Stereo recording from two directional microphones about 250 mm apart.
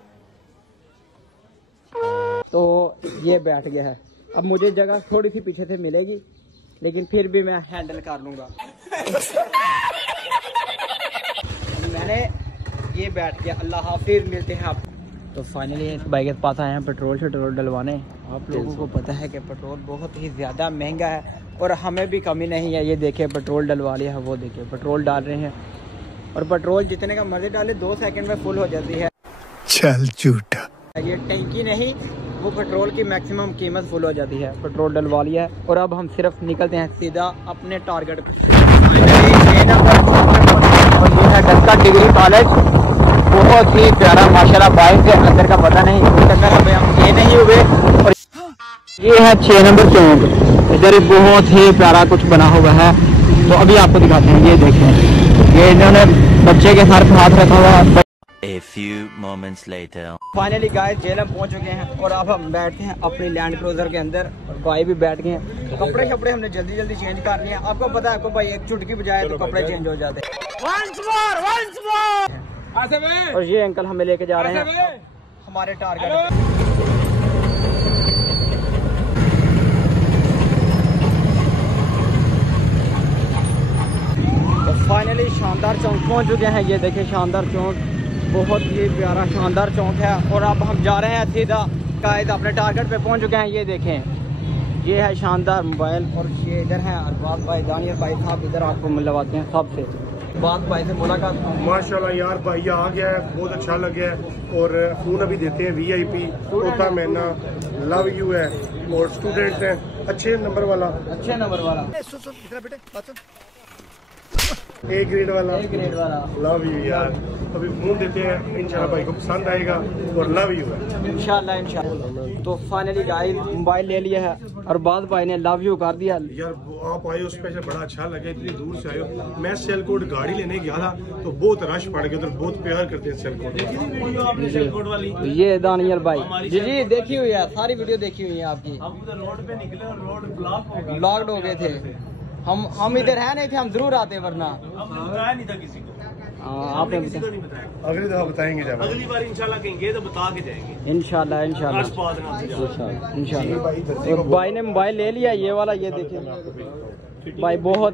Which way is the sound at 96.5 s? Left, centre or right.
Centre.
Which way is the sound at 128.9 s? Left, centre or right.
Left.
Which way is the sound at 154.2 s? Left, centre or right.
Left.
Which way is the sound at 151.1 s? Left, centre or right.
Left.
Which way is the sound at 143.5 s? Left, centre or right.
Centre.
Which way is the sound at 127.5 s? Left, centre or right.
Centre.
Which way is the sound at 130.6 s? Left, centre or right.
Centre.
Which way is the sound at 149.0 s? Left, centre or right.
Centre.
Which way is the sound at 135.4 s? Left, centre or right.
Centre.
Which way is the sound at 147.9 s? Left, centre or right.
Left.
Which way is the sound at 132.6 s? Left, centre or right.
Left.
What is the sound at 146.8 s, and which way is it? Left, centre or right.
A man's voice, centre.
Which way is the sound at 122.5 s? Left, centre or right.
Centre.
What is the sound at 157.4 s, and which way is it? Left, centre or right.
Speech, centre.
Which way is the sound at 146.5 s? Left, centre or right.
Centre.